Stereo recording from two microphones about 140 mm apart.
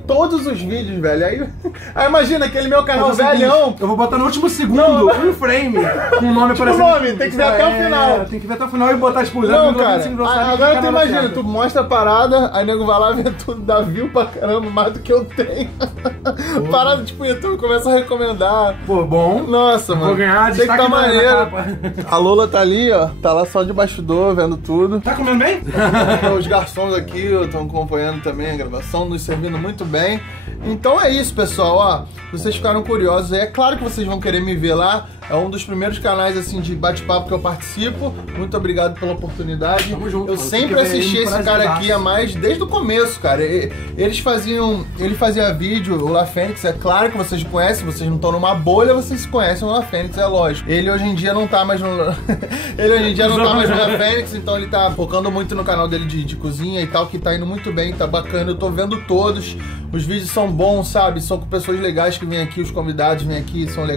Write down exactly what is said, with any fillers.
todos os vídeos, velho. Aí, aí imagina aquele meu canal velhão. Eu vou botar no último segundo, não, um frame, com o nome tipo aparecendo. nome, tem que ver até é, o final. Tem que ver até o final e botar, tipo, não, cara. Agora tu imagina, tu mostra a parada, aí o nego vai lá ver tudo, dá view pra caramba, mais do que eu tenho. Parada, tipo, o YouTube começa a recomendar. Pô, bom. Nossa, mano. Vou ganhar, sei que tá maneiro. A Lola tá ali, ó. Tá lá só de bastidor, vendo tudo. Tá comendo bem? Os garçons aqui estão acompanhando também a gravação, nos servindo muito bem. Então é isso, pessoal, ó. Vocês ficaram curiosos, é claro que vocês vão querer me ver lá. É um dos primeiros canais, assim, de bate-papo que eu participo. Muito obrigado pela oportunidade. Tamo junto, eu sempre assisti esse cara aqui há mais, desde o começo, cara. Eles faziam, ele fazia vídeo, o LaFênix, é claro que vocês conhecem, vocês não estão numa bolha, vocês conhecem o LaFênix, é lógico. Ele hoje em dia não tá mais no... ele hoje em dia não tá mais no LaFênix, então ele tá focando muito no canal dele de, de cozinha e tal, que tá indo muito bem, tá bacana. Eu tô vendo todos, os vídeos são bons, sabe? São com pessoas legais que vêm aqui, os convidados vêm aqui, são legais.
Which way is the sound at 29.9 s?
35° left (ahead or behind).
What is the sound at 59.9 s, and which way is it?
Speech, 40° left (ahead or behind).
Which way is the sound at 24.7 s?
15° right (ahead or behind).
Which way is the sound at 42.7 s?
45° left (ahead or behind).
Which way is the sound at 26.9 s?
55° left (ahead or behind).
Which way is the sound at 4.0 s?
25° right (ahead or behind).